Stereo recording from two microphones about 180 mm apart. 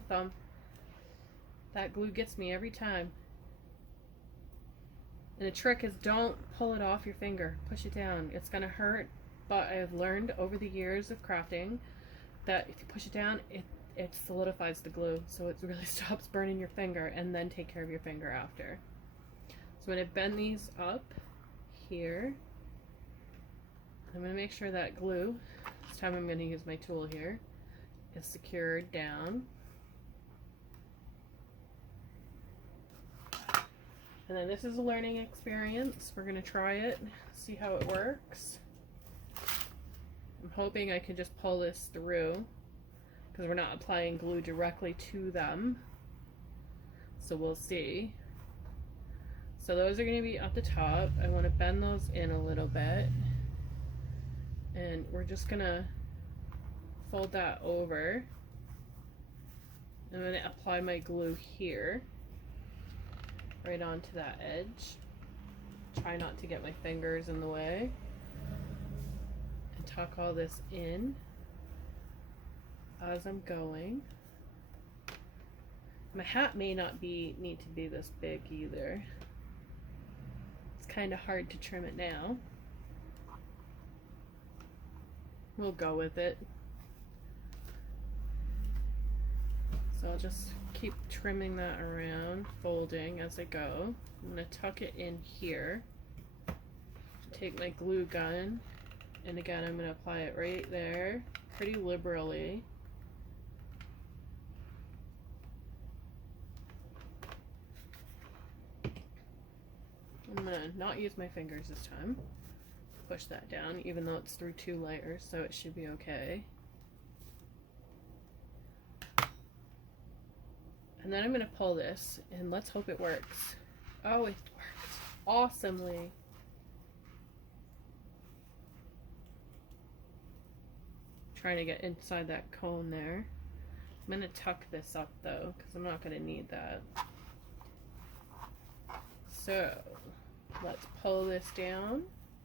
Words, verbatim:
thumb. That glue gets me every time. And the trick is don't pull it off your finger. Push it down. It's going to hurt, but I've learned over the years of crafting that if you push it down, it, it solidifies the glue, so it really stops burning your finger, and then take care of your finger after. So I'm going to bend these up here. I'm going to make sure that glue, this time I'm going to use my tool here, is secured down. And then this is a learning experience. We're going to try it, see how it works. I'm hoping I can just pull this through because we're not applying glue directly to them. So we'll see. So those are going to be up the top. I want to bend those in a little bit. And we're just going to fold that over. I'm going to apply my glue here. Right onto that edge. Try not to get my fingers in the way. And tuck all this in as I'm going. My hat may not be need to be this big either. It's kind of hard to trim it now. We'll go with it. So I'll just keep trimming that around, folding as I go. I'm going to tuck it in here. Take my glue gun, and again I'm going to apply it right there, pretty liberally. I'm going to not use my fingers this time. Push that down, even though it's through two layers, so it should be okay. And then I'm going to pull this, and let's hope it works. Oh, it worked awesomely. Trying to get inside that cone there. I'm going to tuck this up though, because I'm not going to need that. So, let's pull this down.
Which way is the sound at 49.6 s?
60° left (ahead or behind).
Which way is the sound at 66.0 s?
60° left (ahead or behind).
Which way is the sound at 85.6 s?
65° left (ahead or behind).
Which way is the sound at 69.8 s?
60° left (ahead or behind).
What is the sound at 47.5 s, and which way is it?
Speech, 60° left (ahead or behind).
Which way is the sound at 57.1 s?
65° left (ahead or behind).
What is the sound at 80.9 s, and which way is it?
Speech, 60° left (ahead or behind).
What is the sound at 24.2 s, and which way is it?
Speech, 60° left (ahead or behind).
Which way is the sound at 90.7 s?
65° left (ahead or behind).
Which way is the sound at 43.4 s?
60° left (ahead or behind).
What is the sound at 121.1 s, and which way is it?
Speech, 60° left (ahead or behind).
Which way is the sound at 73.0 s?
60° left (ahead or behind).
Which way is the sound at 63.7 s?
60° left (ahead or behind).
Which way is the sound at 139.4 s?
60° left (ahead or behind).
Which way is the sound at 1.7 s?
65° left (ahead or behind).